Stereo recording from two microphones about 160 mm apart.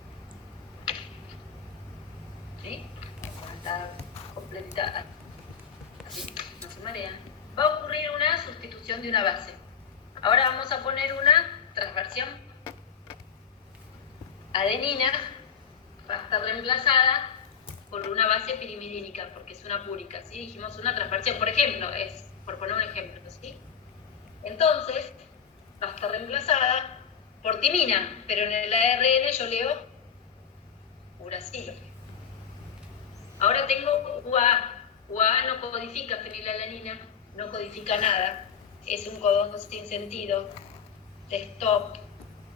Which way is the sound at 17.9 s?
40° left (ahead or behind).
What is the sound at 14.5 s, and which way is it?
A woman's voice, 30° left (ahead or behind).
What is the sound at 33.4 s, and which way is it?
A man's voice, 40° left (ahead or behind).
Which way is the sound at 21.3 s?
45° left (ahead or behind).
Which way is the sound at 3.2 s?
30° left (ahead or behind).